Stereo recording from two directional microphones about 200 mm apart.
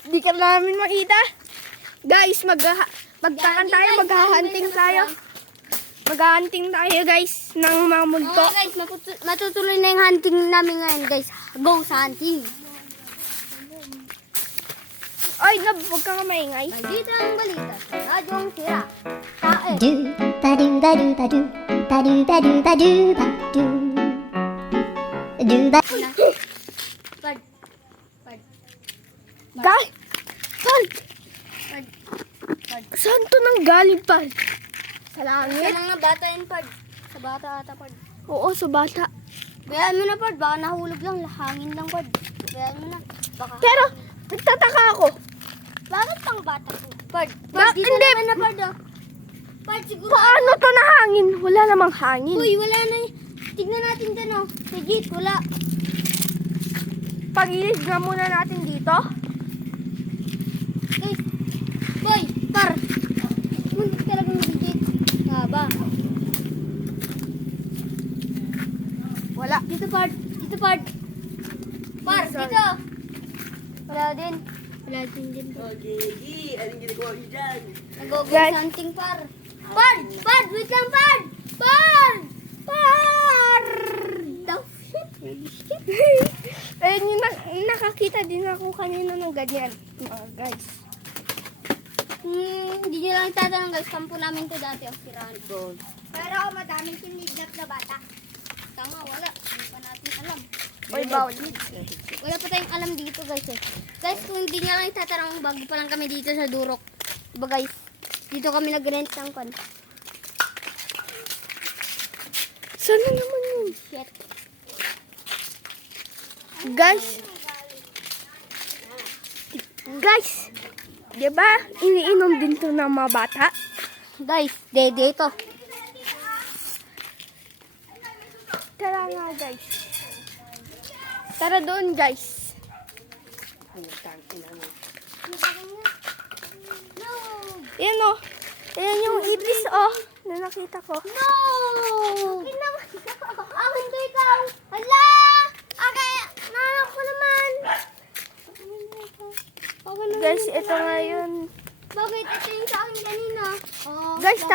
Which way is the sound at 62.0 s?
30° right (ahead or behind).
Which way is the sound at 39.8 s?
10° left (ahead or behind).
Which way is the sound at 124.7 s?
15° right (ahead or behind).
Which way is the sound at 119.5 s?
30° right (ahead or behind).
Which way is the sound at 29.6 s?
20° right (ahead or behind).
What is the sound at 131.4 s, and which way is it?
Speech, 25° right (ahead or behind).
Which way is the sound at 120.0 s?
10° right (ahead or behind).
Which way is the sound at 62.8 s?
60° left (ahead or behind).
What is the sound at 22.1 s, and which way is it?
Music, centre (ahead or behind).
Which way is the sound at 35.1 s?
55° right (ahead or behind).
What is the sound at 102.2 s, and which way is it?
Speech, 40° right (ahead or behind).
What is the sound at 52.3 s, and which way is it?
A child's voice, 30° left (ahead or behind).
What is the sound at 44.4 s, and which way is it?
Speech, 20° right (ahead or behind).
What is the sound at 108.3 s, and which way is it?
Speech, 45° left (ahead or behind).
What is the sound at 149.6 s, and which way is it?
Dishes, 35° left (ahead or behind).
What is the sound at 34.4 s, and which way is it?
Crumpling, 40° left (ahead or behind).